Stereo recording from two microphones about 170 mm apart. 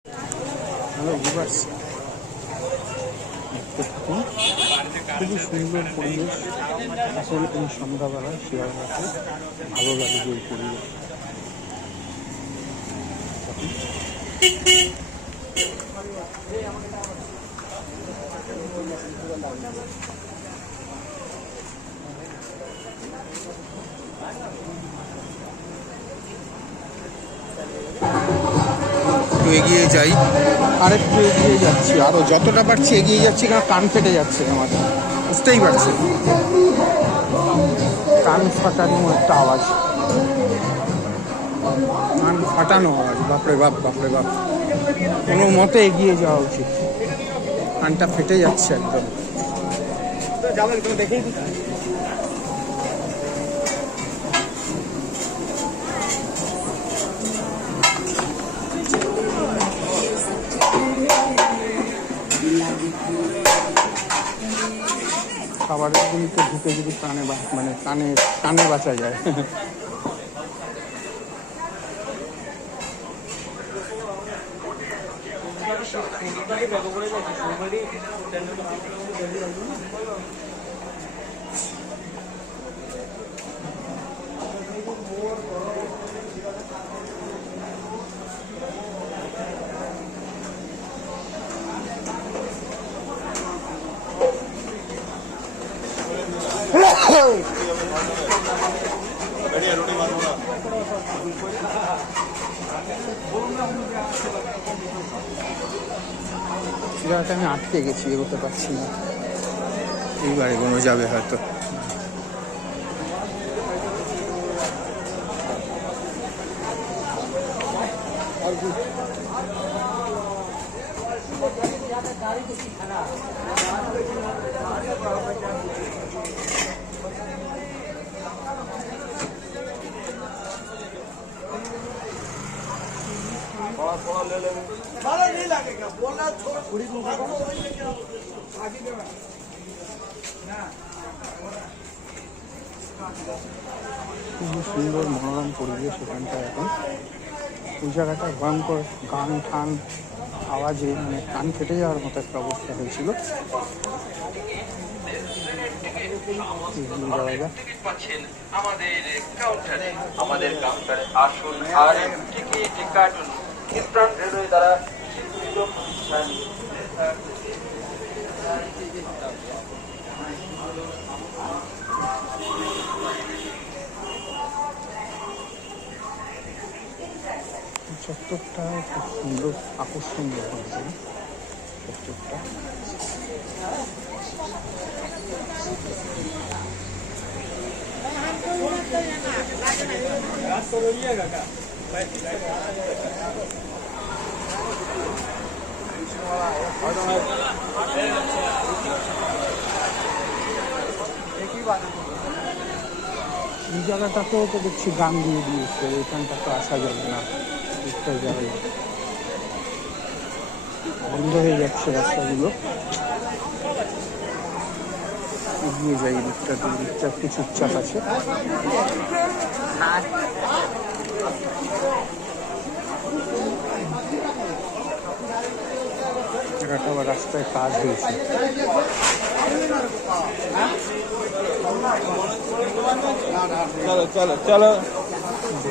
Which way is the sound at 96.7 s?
30° right (ahead or behind).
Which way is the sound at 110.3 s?
90° right.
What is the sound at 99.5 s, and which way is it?
Speech, 25° right (ahead or behind).